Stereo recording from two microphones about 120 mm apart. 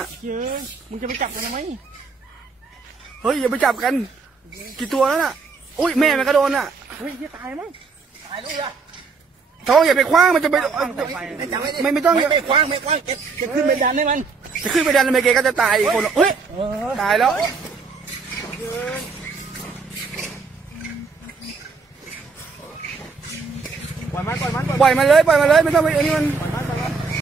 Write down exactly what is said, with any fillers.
เฮ้ยมึงจะไปจับกันทำไมเฮ้ยอย่าไปจับกันกี่ตัวแล้วน่ะอุ้ยแม่มันก็โดนน่ะเฮ้ยจะตายมั้งตายลูกอะท้องอย่าไปคว้างมันจะไปไม่ไม่ต้องไม่คว้างไม่คว้างจะขึ้นไปดันให้มันจะขึ้นไปดันทำไมแกก็จะตายอีกคนเฮ้ยตายแล้วปล่อยมันปล่อยมันปล่อยมันเลยปล่อยมันเลยไม่ต้องไปอันนี้มัน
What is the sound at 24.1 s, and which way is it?
Speech, 20° left (ahead or behind).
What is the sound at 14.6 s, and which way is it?
Speech, centre (ahead or behind).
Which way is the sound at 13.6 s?
90° right.